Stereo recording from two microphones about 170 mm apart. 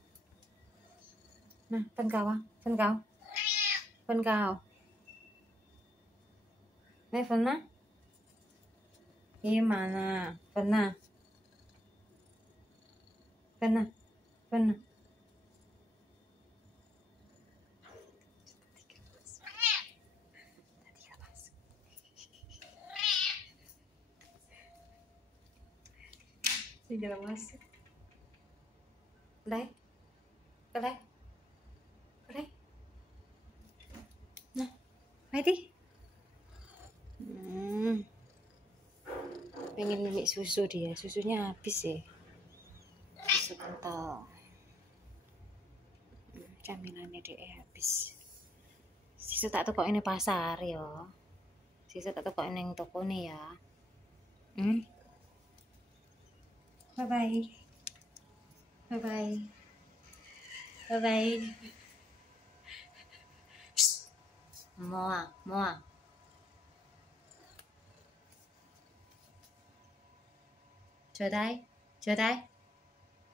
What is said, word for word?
Nah, phân cầu à? Phân cầu. Phân cầu. Đây phân á. Gimana? Pernah. Pernah. Pernah. Segera masuk. Đây. Ke đây. Ke đây. Nah, mày đi. Hmm. Pengen minum susu dia, susunya habis ya. Susu kental. Camilannya dia habis. Sisu tak toko ini pasar yo. Sisu tak toko ini toko nih ya. Hmm. Bye bye. Bye bye. Bye bye. Moa, moa. Chờ đây, chờ đây.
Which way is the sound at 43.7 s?
20° right (ahead or behind).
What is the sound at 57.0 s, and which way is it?
A woman's voice, 5° right (ahead or behind).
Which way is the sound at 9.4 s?
10° right (ahead or behind).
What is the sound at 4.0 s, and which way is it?
Speech, 10° right (ahead or behind).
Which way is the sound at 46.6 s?
15° right (ahead or behind).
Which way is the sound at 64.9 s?
Centre (ahead or behind).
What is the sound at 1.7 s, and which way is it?
A woman's voice, 10° right (ahead or behind).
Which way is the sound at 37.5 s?
10° right (ahead or behind).